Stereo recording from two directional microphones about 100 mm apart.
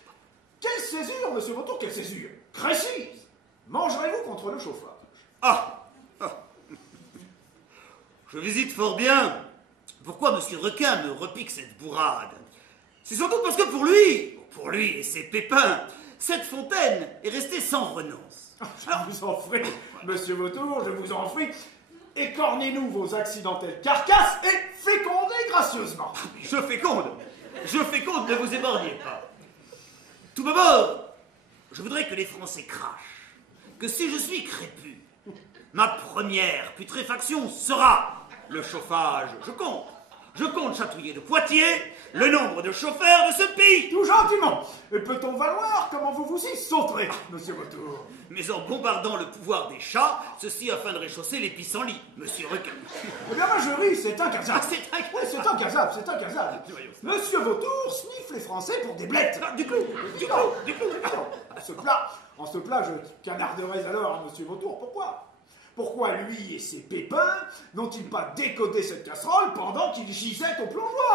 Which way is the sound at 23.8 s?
45° left (ahead or behind).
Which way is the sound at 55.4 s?
45° left (ahead or behind).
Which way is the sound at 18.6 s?
40° left (ahead or behind).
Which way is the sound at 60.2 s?
20° right (ahead or behind).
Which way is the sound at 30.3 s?
15° right (ahead or behind).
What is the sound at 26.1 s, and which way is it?
A man's voice, 20° right (ahead or behind).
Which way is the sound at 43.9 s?
40° left (ahead or behind).